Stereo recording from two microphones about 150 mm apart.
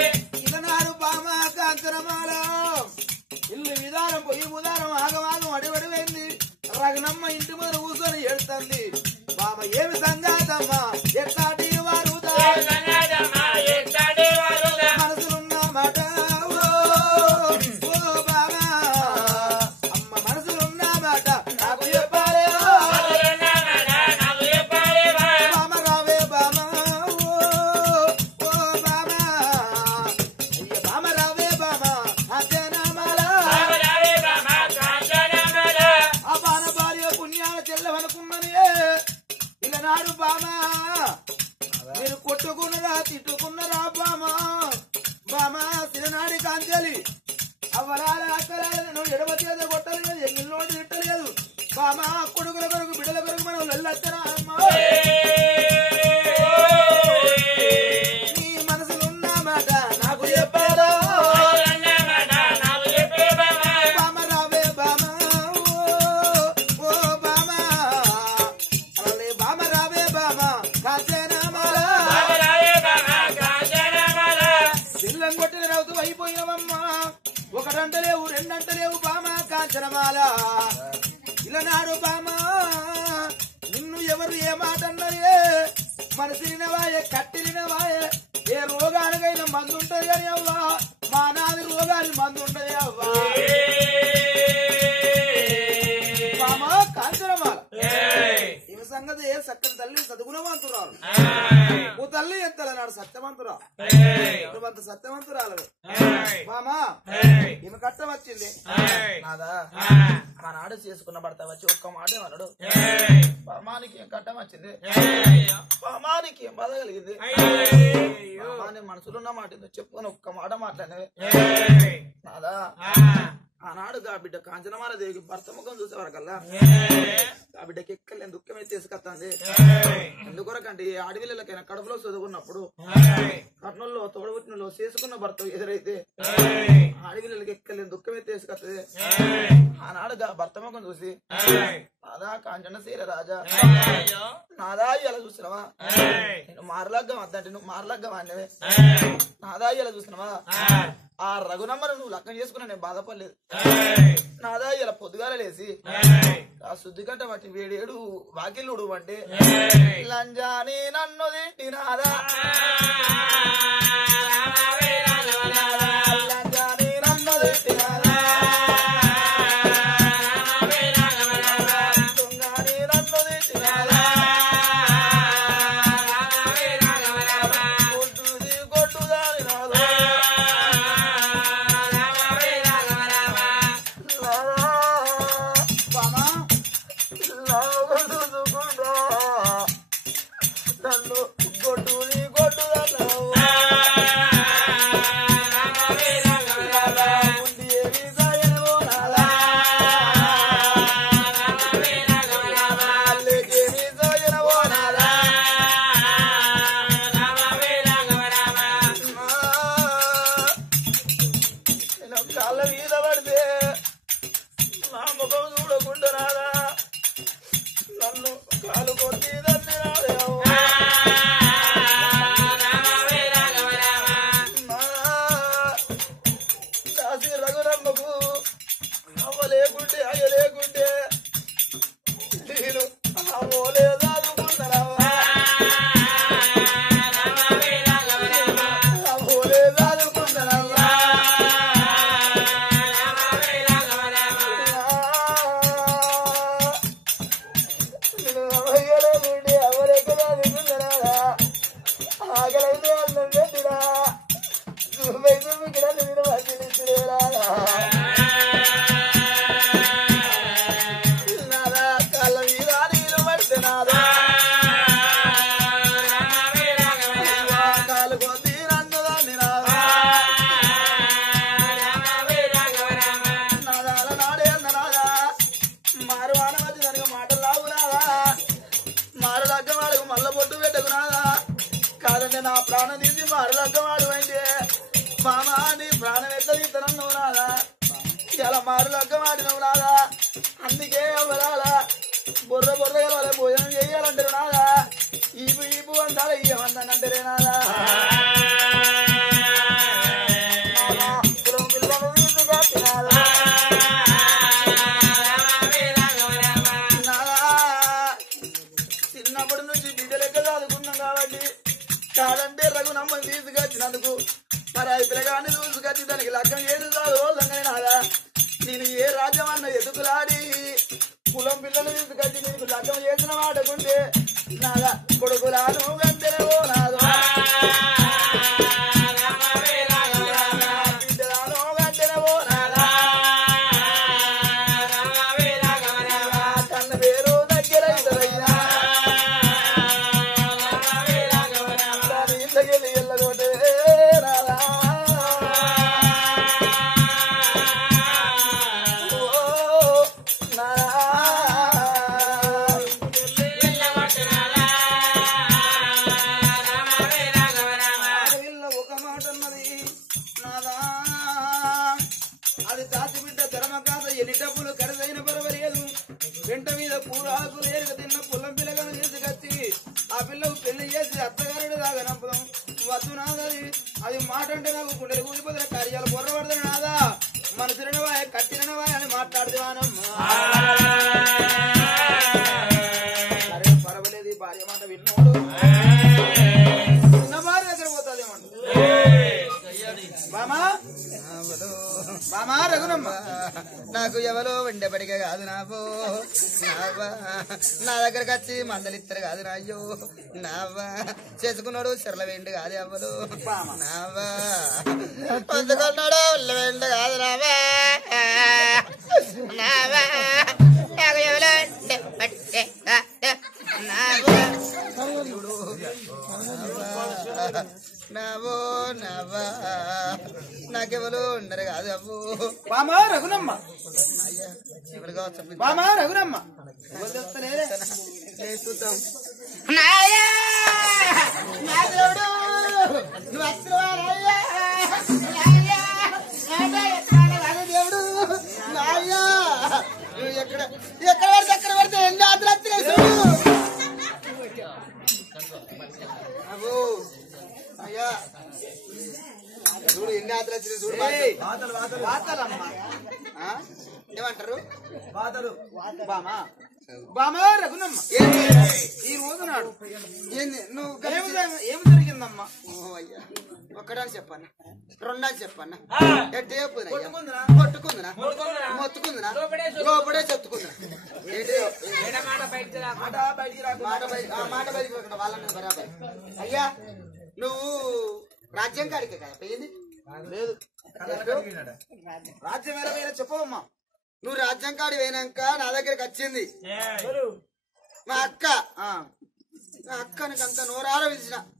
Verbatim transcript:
இதனாலும் பாமா காந்தரமாலோ இல்லு விதானம் பொய் உதாரம் ஆகவாகும் அடிவடுவேந்தி రగనమ్మ ఇంటి ముందు కూర్చొని ఎడుతుంది బామ ఏమి సంగాతమ్మ ఎట్లాంటి వారుదా మనసులున్న మాట ఓ బామ అమ్మ మనసులున్న మాట నాకు చెప్పాలే బామ రావే బామ ఓ బామ అయ్య బామ రావే బామ అదేనమాల నాడు బామా మీరు కొట్టుకున్నరా తిట్టుకున్నరా బామా బామా తిననాడి కాంచెలి అవ్వరాల అక్కరాలను ఎడమ చేత కొట్టలేదు ఎంగిల్లోటి తిట్టలేదు బామా కొడుకుల కొరకు బిడ్డల కొరకు మనం వెళ్ళొచ్చరా అమ్మా నీ మనసులున్న మాట నాకు చెప్పారా అయిపోయావమ్మా ఒకటంటలేవు రెండంటలేవు బామా కాంచనమాల ఇలనాడు బామా నిన్ను ఎవరు ఏ మాట అన్నదే మనసినవాయే కట్టిలినవాయే ఏ రోగానికైనా మందు ఉంటది అని అవ్వా మా నాది రోగానికి మందు ఉంటది అవ్వా బామా కాంచనమాల ఈ సంగతి ఏ చక్కని తల్లి చదువుకునవంతురాలు ఓ తల్లి ఎత్తలన్నాడు సత్యవంతురా నువ్వంత సత్యవంతురాలు మామా ఈమె కష్టం వచ్చింది నాదా మా నాడు చేసుకున్న భర్త వచ్చి ఒక్క మాట అన్నాడు మామానికి ఏం కట్టం వచ్చింది మామానికి ఏం బాధ కలిగింది మామాని మనసులున్న మాట చెప్పుకొని ఒక్క మాట మాట్లాడినవే నాదా ఆనాడు గా బిడ్డ కాంచనమాల దేవికి భర్త ముఖం చూసేవారకల్లా ఆ బిడ్డకి ఎక్కలే దుఃఖమే తీసుకొస్తుంది ఎందుకొరకంటే ఏ ఆడవిల్లకైనా కడుపులో చదువుకున్నప్పుడు కర్నూల్లో తోడబుట్టినలో చేసుకున్న భర్త ఎదురైతే ఆడవిల్లకి ఎక్కలే దుఃఖమే తీసుకొస్తుంది ఆనాడు గా భర్త ముఖం చూసి నాదా కాంచనశీల రాజా నాదా ఇలా చూసినవా నేను మారలగ్గం వద్దంటే నువ్వు మారలగ్గం అన్నవే నాదా ఇలా చూసినవా ఆ రఘునమ్మను నువ్వు లగ్గం చేసుకున్నా నేను బాధపడలేదు నాదా ఇలా పొద్దుగాల లేసి ఆ శుద్ధి కట్ట బట్టి వేడేడు వాకిల్లుడు అంటే లంజాని నన్ను తింటి నాదా లంజాని నన్ను తింటి నాదా తుంగాని నన్ను తింటి నాదా కొట్టుది కొట్టుదాని నాదా నా ప్రాణం తీసి మారులగ్గవాడు అంటే మామా నీ ప్రాణం ఎట్లా తీతనన్నావు రాదా ఇలా మారులగ్గవాడినవు రాదా అందుకే ఎవరాలా బొర్ర బొర్రగా వాళ్ళ భోజనం చేయాలంటారు నాదా ఈపు ఈపు అంటారా ఇవ్వమంటానంటారే నాదా పిల్లలు తీసుకొచ్చినాదా నాదా చిన్నప్పటి నుంచి బిడ్డ లెక్క చదువుకున్నాం కాబట్టి కాదంటే రఘునమ్మ తీసుకొచ్చినందుకు మరి అది పిల్లగాన్ని చూసుకొచ్చి దానికి లగ్గం ఏడు రోజులంగానే నాదా నేను ఏ రాజ్యం అన్న ఎదుకులాడి కులం పిల్లలు తీసుకొచ్చి నీకు లగ్గం చేసిన వాడకుంటే నాదా కొడుకులాను గంటెనవో నాదో బిడ్డలాను గంటెనవో నాదా కన్న పేరు దగ్గర ఇద్దరైనా ఎల్లగొట్టే నాదా డబ్బులు ఖరీదైన పర్వాలేదు వెంట మీద పూరాకు లేరుగా తిన్న పుల్లం పిల్లగాను తీసుకొచ్చి ఆ పిల్లకు పెళ్లి చేసి అత్తగారిని దాకా నంపడం వద్దు నాదది అది మాట అంటే నాకు గుండెలు కూలిపోతున్న కార్యాలు బొర్రపడుతున్న నాదా మనసునవా కట్టినవా అని మాట్లాడుతున్నానమ్మా అరే పర్వాలేదు భార్య మాట విన్నోడు చిన్న భార్య దగ్గర పోతాదేమంట మామా మామా రఘునమ్మ నాకు ఎవరో వండేపడిక కాదు నావో నావా నా దగ్గరకు వచ్చి మందలిస్తారు కాదు నాయ్యో నావా చేసుకున్నాడు చెరల వెండి కాదు ఎవరు నావా పొందుకున్నాడు ఉల్ల వెండి కాదు నావా నావా నాకు ఎవరో నావో నావా నాకెవరు ఉండరు కాదు అవ్వు బామా రఘునమ్మ బామా రఘునమ్మ చూద్దాం దేవుడు ఎక్కడ ఎక్కడ పడితే ఎక్కడ పడితే ఎన్ని ఆతులు వచ్చినాయి అయ్యా చూడు ఎన్ని ఆతలు వచ్చినాయి చూడు వాతలమ్మా ఏమంటారు వాతలు బామా బామా రఘునమ్మ ఈ రోజు నాడు నువ్వు ఏమి జరిగిందమ్మా అయ్యా ఒక్కడని చెప్పన్నా రెండని చెప్పన్నా ఎట్టే కొట్టుకుందినా మొత్తుకుందినా లోపడే చెత్తుకుందినా మాట బయటికి వాళ్ళని బరాబర్ అయ్యా నువ్వు రాజ్యం కాడికే కదా పోయింది లేదు రాజ్యం ఎలా పోయినా చెప్పవమ్మా నువ్వు రాజ్యం కాడి పోయినాక నా దగ్గరికి వచ్చింది మా అక్క నా అక్కనికి అంత నోరార పిలిచిన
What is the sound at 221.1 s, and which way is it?
Music, 10° right (ahead or behind).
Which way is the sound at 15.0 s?
15° right (ahead or behind).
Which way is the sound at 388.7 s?
5° right (ahead or behind).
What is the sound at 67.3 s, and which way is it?
Music, 15° right (ahead or behind).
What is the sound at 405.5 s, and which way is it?
Music, centre (ahead or behind).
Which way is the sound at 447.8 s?
Centre (ahead or behind).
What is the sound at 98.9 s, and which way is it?
Speech, 15° right (ahead or behind).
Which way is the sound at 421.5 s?
Centre (ahead or behind).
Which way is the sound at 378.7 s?
10° right (ahead or behind).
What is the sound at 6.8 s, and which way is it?
Music, 20° right (ahead or behind).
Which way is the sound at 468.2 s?
Centre (ahead or behind).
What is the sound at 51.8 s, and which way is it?
Music, 15° right (ahead or behind).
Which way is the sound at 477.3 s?
Centre (ahead or behind).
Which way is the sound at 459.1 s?
15° right (ahead or behind).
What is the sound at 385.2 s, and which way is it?
Music, centre (ahead or behind).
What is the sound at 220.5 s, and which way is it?
Music, 5° left (ahead or behind).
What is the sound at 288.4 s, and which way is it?
Music, 5° right (ahead or behind).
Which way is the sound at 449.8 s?
5° left (ahead or behind).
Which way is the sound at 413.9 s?
Centre (ahead or behind).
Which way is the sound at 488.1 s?
Centre (ahead or behind).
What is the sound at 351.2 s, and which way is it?
Music, 10° right (ahead or behind).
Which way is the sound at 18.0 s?
15° right (ahead or behind).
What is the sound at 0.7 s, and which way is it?
Music, 20° right (ahead or behind).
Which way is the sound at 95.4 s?
10° left (ahead or behind).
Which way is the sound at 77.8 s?
15° right (ahead or behind).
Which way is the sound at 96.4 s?
15° right (ahead or behind).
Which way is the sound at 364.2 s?
10° right (ahead or behind).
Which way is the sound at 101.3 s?
Centre (ahead or behind).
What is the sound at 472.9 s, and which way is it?
A man's voice, 15° right (ahead or behind).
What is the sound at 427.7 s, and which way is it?
Speech, centre (ahead or behind).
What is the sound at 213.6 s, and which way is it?
Music, 5° left (ahead or behind).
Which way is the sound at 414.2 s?
Centre (ahead or behind).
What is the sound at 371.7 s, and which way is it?
Music, 10° right (ahead or behind).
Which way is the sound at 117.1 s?
10° right (ahead or behind).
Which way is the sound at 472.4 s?
10° right (ahead or behind).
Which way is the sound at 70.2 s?
15° right (ahead or behind).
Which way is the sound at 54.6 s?
Centre (ahead or behind).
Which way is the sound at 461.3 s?
10° right (ahead or behind).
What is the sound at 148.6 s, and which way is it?
Music, 10° left (ahead or behind).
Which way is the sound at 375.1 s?
5° right (ahead or behind).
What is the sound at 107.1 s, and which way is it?
Speech, 5° right (ahead or behind).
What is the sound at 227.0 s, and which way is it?
Music, 10° right (ahead or behind).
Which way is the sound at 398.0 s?
Centre (ahead or behind).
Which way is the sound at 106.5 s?
20° right (ahead or behind).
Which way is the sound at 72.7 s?
Centre (ahead or behind).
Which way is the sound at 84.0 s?
15° right (ahead or behind).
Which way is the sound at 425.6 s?
10° right (ahead or behind).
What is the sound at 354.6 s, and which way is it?
Music, 5° left (ahead or behind).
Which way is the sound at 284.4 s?
5° right (ahead or behind).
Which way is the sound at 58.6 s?
15° right (ahead or behind).